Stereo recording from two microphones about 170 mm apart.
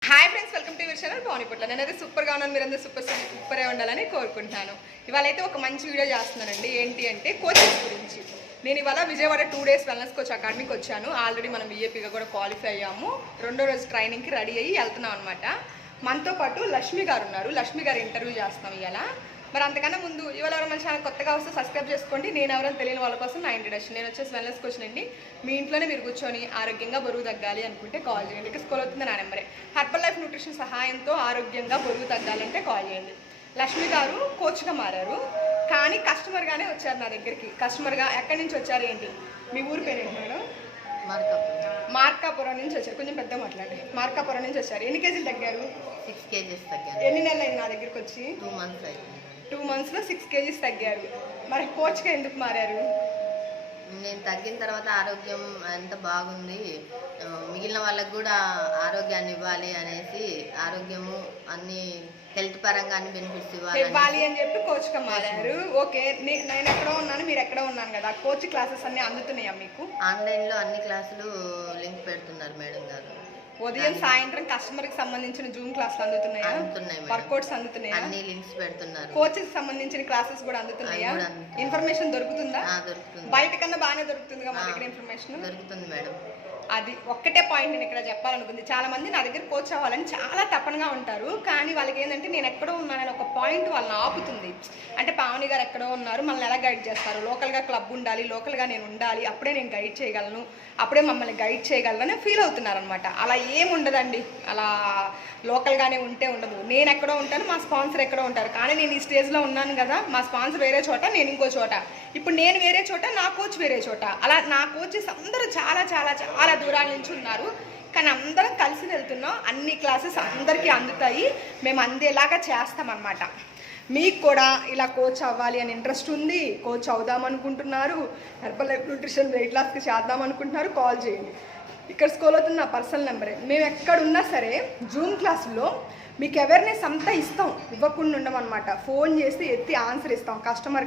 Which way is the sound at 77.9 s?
20° right (ahead or behind).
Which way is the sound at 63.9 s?
10° left (ahead or behind).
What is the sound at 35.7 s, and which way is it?
A woman's voice, 5° left (ahead or behind).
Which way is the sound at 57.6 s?
25° right (ahead or behind).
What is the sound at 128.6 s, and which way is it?
A woman's voice, centre (ahead or behind).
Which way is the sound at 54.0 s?
20° right (ahead or behind).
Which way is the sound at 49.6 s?
5° left (ahead or behind).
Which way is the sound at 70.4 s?
20° right (ahead or behind).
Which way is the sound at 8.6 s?
Centre (ahead or behind).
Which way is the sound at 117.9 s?
5° left (ahead or behind).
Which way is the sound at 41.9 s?
5° left (ahead or behind).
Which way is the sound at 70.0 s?
20° right (ahead or behind).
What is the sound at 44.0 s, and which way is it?
A woman's voice, 5° left (ahead or behind).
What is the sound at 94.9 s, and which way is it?
A woman's voice, 5° left (ahead or behind).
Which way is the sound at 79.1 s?
10° left (ahead or behind).